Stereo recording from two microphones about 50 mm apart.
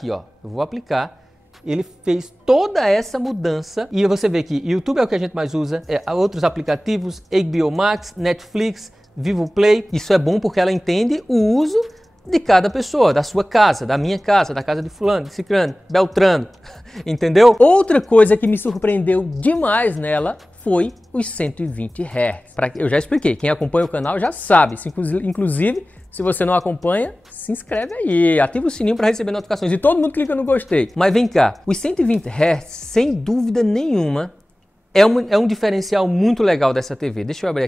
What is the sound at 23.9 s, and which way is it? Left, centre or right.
Speech, left.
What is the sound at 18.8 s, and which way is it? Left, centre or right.
Speech, left.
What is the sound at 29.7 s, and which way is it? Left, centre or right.
Speech, left.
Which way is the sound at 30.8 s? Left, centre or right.
Centre.